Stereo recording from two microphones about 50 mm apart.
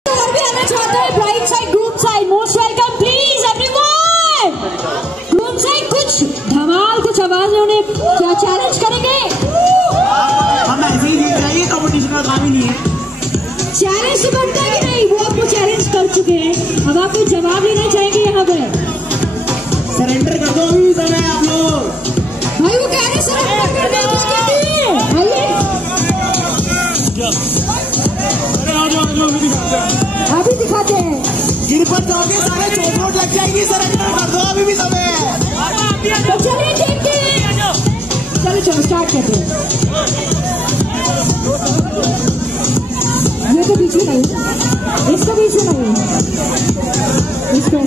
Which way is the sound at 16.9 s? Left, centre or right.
Left.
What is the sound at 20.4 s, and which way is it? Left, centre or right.
Music, centre.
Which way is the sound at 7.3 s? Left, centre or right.
Centre.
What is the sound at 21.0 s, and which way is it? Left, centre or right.
Music, left.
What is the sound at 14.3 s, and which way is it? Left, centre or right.
Music, right.